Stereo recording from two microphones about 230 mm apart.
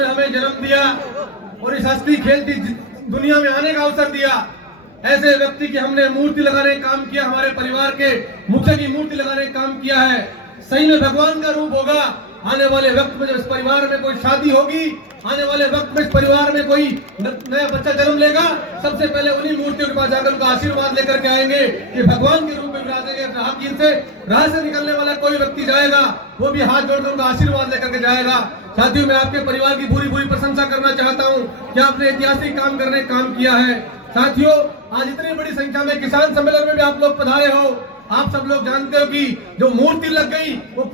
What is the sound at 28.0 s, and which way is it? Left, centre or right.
A man's voice, right.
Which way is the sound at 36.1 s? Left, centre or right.
Right.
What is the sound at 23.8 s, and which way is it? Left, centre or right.
A man's voice, right.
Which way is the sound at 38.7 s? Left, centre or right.
Right.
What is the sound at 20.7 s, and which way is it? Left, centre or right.
Speech, right.